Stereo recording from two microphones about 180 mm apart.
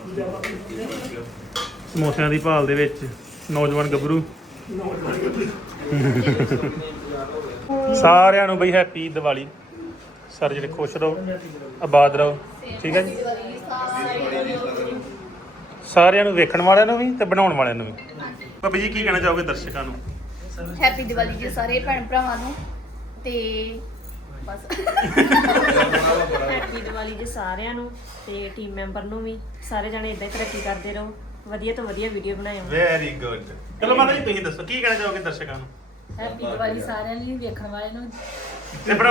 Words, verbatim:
ਸਮੋਸਿਆਂ ਦੀ ਭਾਲ ਦੇ ਵਿੱਚ ਨੌਜਵਾਨ ਗੱਭਰੂ ਸਾਰਿਆਂ ਨੂੰ ਬਈ ਹੈਪੀ ਦੀਵਾਲੀ। ਸਾਰੇ ਜਿਹੜੇ ਖੁਸ਼ ਰਹੋ, ਆਬਾਦ ਰਹੋ, ਠੀਕ ਹੈ ਜੀ। ਸਾਰਿਆਂ ਨੂੰ, ਵੇਖਣ ਵਾਲਿਆਂ ਨੂੰ ਵੀ ਤੇ ਬਣਾਉਣ ਵਾਲਿਆਂ ਨੂੰ ਵੀ। ਬਾਬਾ ਜੀ ਕੀ ਕਹਿਣਾ ਚਾਹੋਗੇ ਦਰਸ਼ਕਾਂ ਨੂੰ? ਹੈਪੀ ਦੀਵਾਲੀ ਜੀ ਸਾਰੇ ਭੈਣ ਭਰਾਵਾਂ ਨੂੰ ਤੇ ਬਸ ਹੈਪੀ ਦੀਵਾਲੀ ਜੀ ਸਾਰਿਆਂ ਨੂੰ ਤੇ ਟੀਮ ਮੈਂਬਰ ਨੂੰ ਵੀ। ਸਾਰੇ ਜਣੇ ਇਦਾਂ ਹੀ ਤਰੱਕੀ ਕਰਦੇ ਰਹੋ, ਵਧੀਆ ਤੋਂ ਵਧੀਆ ਵੀਡੀਓ ਬਣਾਇਓ। Very good. ਚਲੋ ਮਾਤਾ ਜੀ ਤੁਸੀਂ ਦੱਸੋ ਕੀ ਕਹਿਣਾ ਚਾਹੋਗੇ ਦਰਸ਼ਕਾਂ ਨੂੰ? ਹੈਪੀ ਦੀਵਾਲੀ ਸਾਰਿਆਂ ਲਈ, ਵੇਖਣ ਵਾਲਿਆਂ ਨੂੰ।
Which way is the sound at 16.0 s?
10° left (ahead or behind).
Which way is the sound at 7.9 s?
15° left (ahead or behind).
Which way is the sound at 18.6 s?
Centre (ahead or behind).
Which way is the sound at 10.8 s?
15° left (ahead or behind).